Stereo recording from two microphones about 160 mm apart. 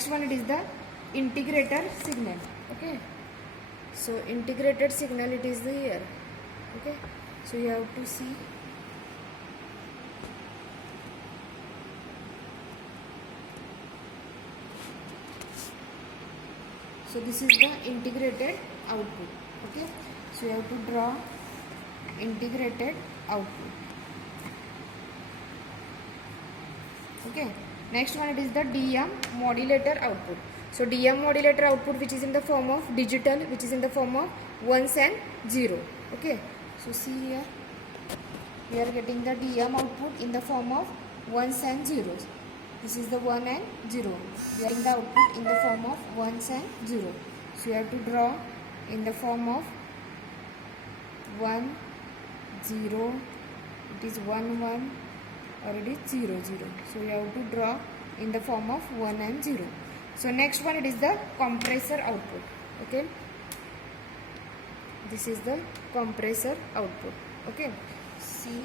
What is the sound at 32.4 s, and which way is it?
A woman's voice, 80° left.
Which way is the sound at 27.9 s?
55° left (ahead or behind).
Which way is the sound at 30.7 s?
75° left (ahead or behind).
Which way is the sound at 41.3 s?
70° left (ahead or behind).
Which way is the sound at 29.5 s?
90° left.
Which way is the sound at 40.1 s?
90° left.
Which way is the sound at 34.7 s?
75° left (ahead or behind).